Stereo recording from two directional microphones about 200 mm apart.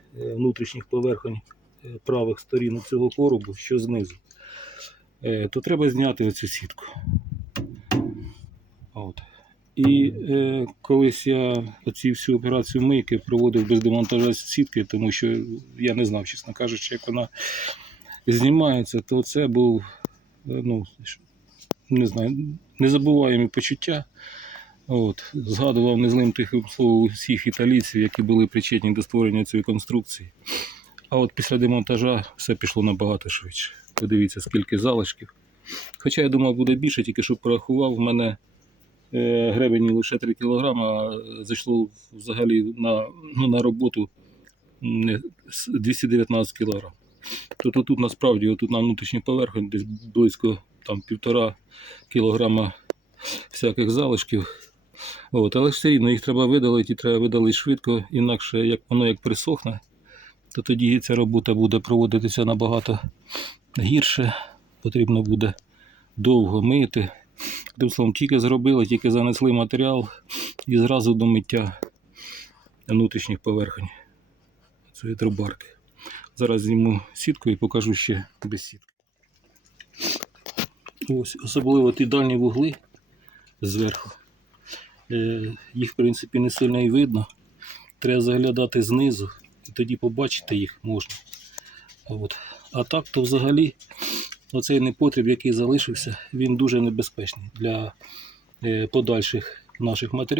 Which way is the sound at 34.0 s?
15° right (ahead or behind).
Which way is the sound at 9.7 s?
25° right (ahead or behind).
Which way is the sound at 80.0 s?
30° right (ahead or behind).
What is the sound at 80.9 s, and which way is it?
Speech, 30° right (ahead or behind).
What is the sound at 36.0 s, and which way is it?
Speech, 30° right (ahead or behind).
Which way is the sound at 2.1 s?
5° left (ahead or behind).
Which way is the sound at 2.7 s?
30° right (ahead or behind).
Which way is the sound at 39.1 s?
20° right (ahead or behind).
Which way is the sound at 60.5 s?
40° right (ahead or behind).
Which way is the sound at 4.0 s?
25° right (ahead or behind).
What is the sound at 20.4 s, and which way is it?
Speech, 40° right (ahead or behind).